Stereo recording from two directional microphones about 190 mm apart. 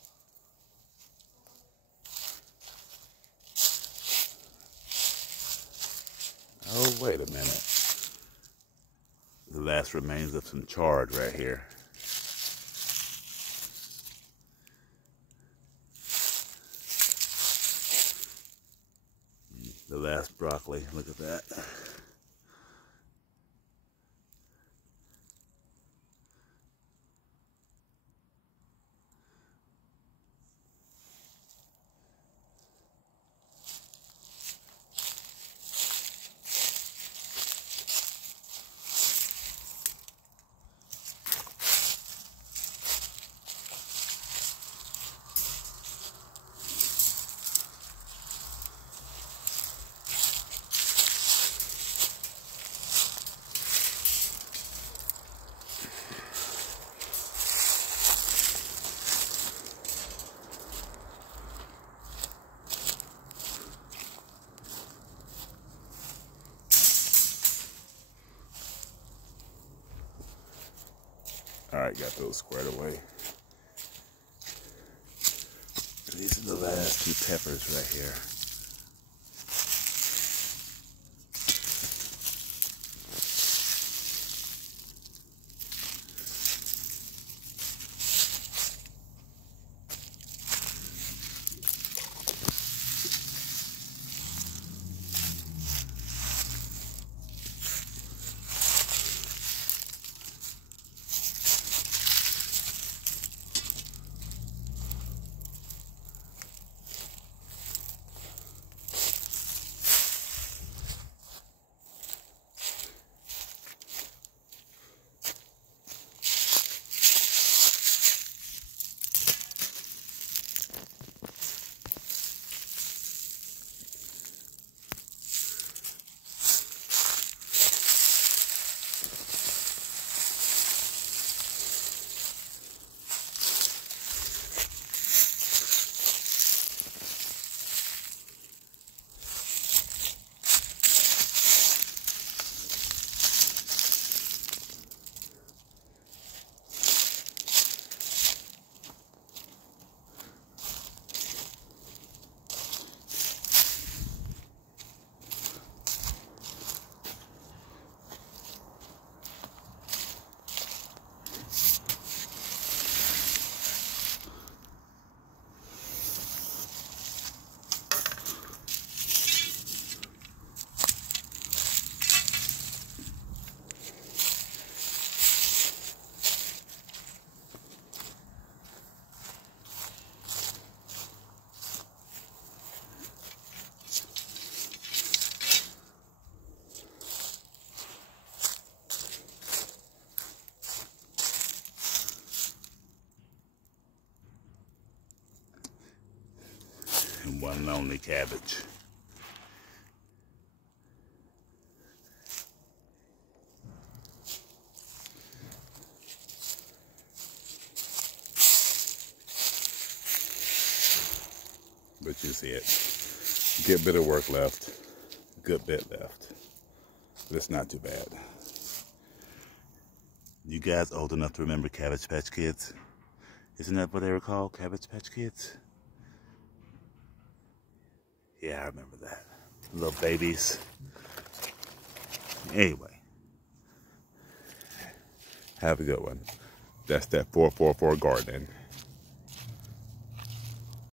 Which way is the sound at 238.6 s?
30° right (ahead or behind).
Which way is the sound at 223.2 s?
20° left (ahead or behind).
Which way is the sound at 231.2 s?
15° left (ahead or behind).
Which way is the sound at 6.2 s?
35° right (ahead or behind).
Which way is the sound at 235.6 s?
10° left (ahead or behind).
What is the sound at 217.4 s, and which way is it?
Speech, 30° left (ahead or behind).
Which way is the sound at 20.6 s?
20° left (ahead or behind).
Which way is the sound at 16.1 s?
35° right (ahead or behind).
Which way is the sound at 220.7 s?
15° left (ahead or behind).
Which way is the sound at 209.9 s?
45° right (ahead or behind).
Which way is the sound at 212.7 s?
45° right (ahead or behind).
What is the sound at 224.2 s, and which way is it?
Speech, 20° left (ahead or behind).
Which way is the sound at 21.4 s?
5° left (ahead or behind).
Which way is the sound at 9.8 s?
5° left (ahead or behind).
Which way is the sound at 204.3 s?
25° right (ahead or behind).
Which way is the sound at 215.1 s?
40° right (ahead or behind).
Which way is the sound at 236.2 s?
35° right (ahead or behind).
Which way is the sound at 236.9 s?
Centre (ahead or behind).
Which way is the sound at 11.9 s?
25° left (ahead or behind).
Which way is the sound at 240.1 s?
30° right (ahead or behind).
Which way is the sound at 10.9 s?
20° left (ahead or behind).